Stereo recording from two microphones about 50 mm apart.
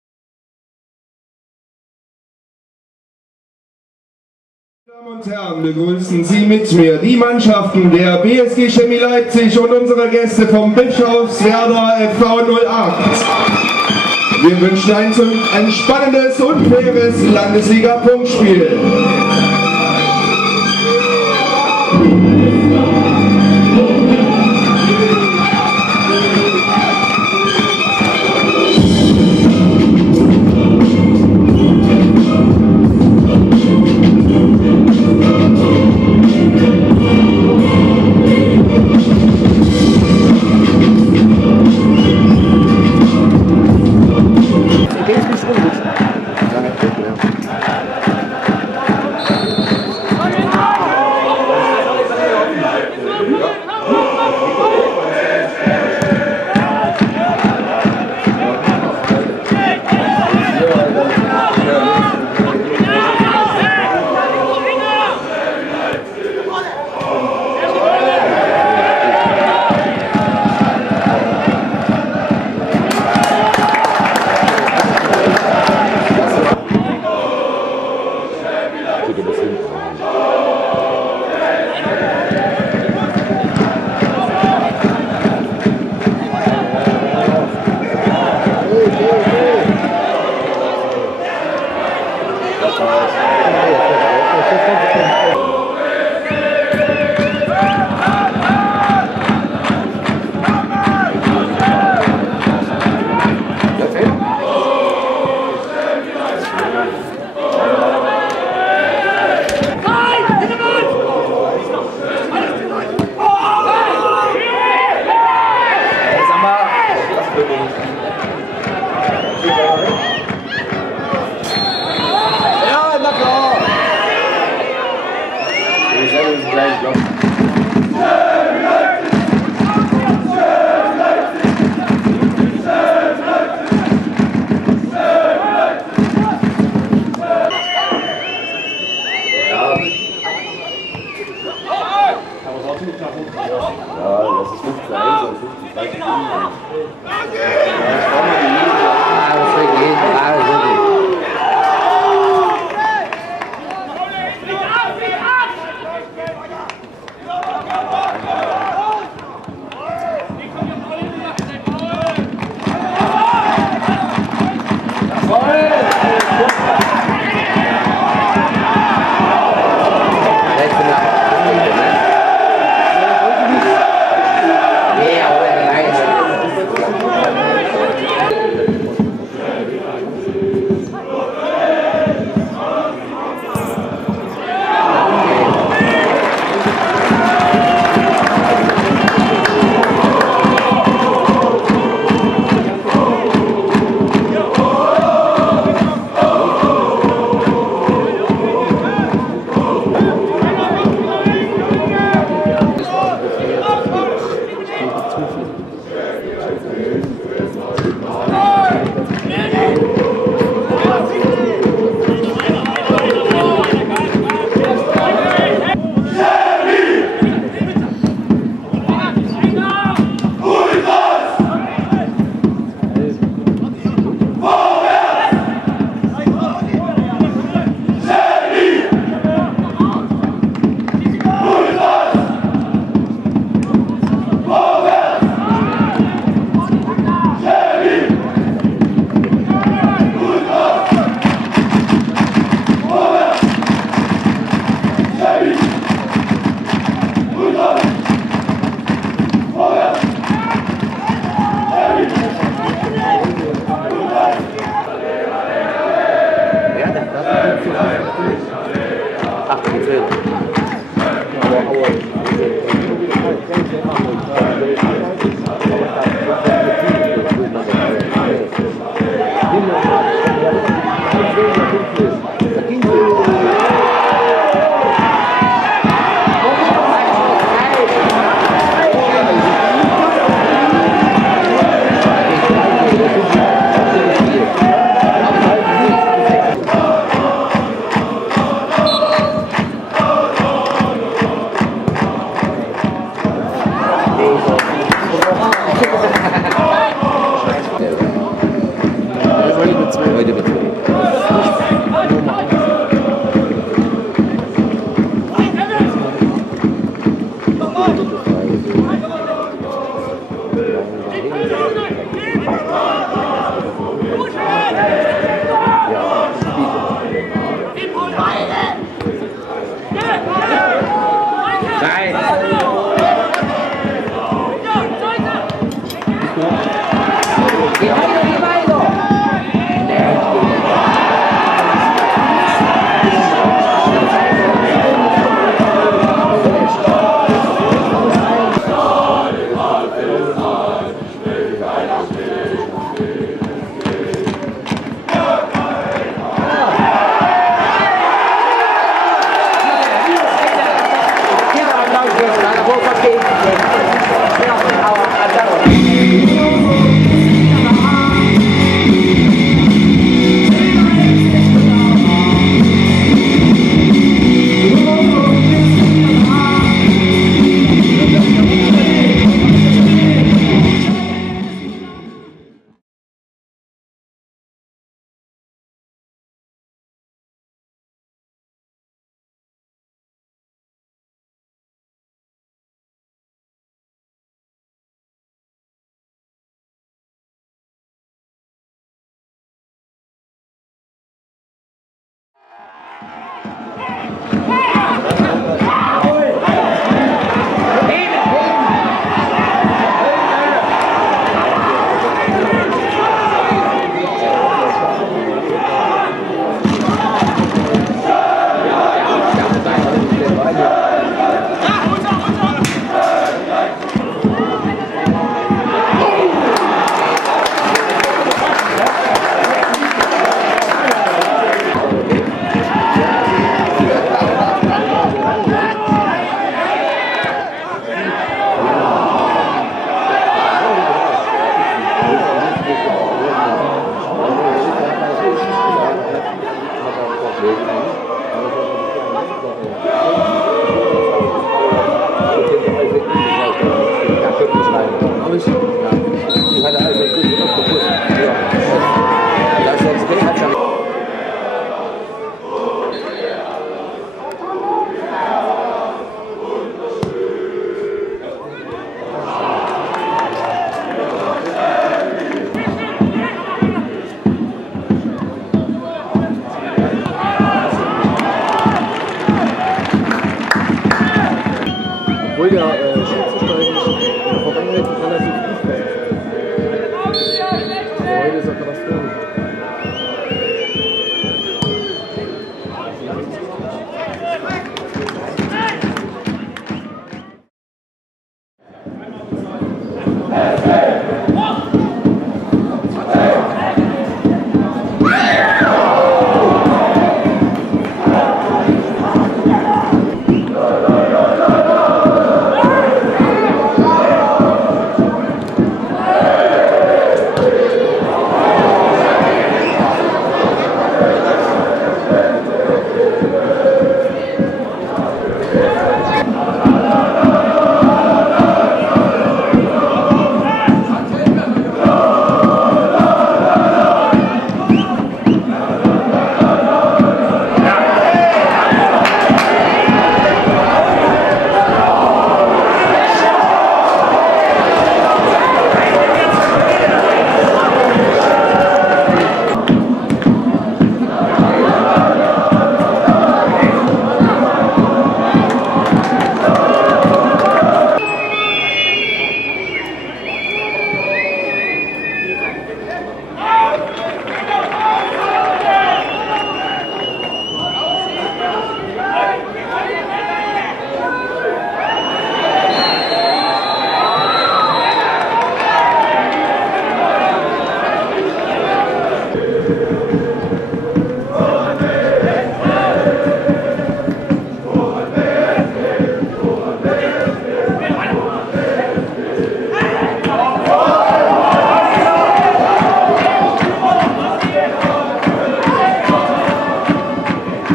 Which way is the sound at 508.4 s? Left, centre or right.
Right.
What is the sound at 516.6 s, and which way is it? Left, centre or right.
Crowd, centre.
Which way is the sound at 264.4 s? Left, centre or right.
Centre.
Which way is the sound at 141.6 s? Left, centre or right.
Centre.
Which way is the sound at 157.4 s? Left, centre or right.
Centre.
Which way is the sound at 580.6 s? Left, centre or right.
Right.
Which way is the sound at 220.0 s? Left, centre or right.
Centre.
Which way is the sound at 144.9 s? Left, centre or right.
Centre.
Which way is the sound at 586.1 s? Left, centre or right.
Centre.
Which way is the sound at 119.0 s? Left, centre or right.
Left.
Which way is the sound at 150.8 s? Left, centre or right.
Centre.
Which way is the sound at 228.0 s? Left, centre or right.
Centre.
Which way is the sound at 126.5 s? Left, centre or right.
Centre.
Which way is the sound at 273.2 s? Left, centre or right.
Centre.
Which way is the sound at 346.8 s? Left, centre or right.
Centre.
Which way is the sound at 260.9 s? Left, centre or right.
Centre.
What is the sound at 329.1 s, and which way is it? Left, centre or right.
Run, centre.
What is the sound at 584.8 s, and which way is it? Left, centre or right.
Crowd, centre.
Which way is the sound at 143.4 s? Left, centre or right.
Centre.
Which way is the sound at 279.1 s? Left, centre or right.
Centre.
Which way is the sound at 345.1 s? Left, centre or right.
Centre.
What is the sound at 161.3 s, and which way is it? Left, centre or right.
Crowd, centre.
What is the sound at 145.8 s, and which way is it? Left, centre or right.
Chatter, centre.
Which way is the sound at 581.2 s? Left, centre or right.
Centre.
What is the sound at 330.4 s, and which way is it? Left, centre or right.
Crowd, centre.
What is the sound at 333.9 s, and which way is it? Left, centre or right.
Music, centre.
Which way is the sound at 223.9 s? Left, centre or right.
Centre.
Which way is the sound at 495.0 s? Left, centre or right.
Centre.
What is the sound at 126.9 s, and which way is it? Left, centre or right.
Crowd, centre.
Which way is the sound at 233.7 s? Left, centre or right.
Centre.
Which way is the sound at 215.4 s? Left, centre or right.
Centre.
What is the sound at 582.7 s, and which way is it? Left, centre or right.
Crowd, centre.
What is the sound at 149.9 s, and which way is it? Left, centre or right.
Run, centre.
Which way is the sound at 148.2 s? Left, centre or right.
Left.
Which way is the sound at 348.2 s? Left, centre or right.
Centre.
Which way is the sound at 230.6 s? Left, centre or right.
Centre.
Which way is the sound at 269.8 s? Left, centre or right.
Centre.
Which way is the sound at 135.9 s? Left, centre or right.
Centre.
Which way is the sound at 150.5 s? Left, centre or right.
Centre.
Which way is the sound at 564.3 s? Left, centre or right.
Centre.